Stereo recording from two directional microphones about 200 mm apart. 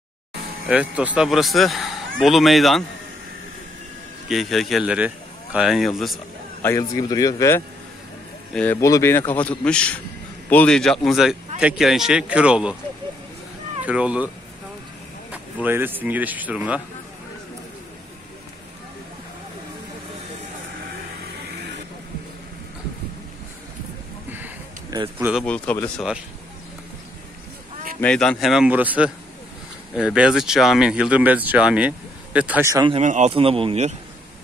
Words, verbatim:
Evet dostlar, burası Bolu Meydan. Geyik heykelleri, kayan yıldız, ay yıldız gibi duruyor ve e, Bolu Bey'ine kafa tutmuş. Bolu deyince aklınıza tek gelen şey Köroğlu. Köroğlu burayla simgeleşmiş durumda. Evet, burada da Bolu tabelası var. Meydan hemen burası e, Beyazıt Camii, Yıldırım Beyazıt Camii ve Taşhan'ın hemen altında bulunuyor.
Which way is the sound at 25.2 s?
Centre (ahead or behind).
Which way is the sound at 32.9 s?
35° right (ahead or behind).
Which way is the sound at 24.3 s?
10° right (ahead or behind).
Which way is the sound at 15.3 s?
10° right (ahead or behind).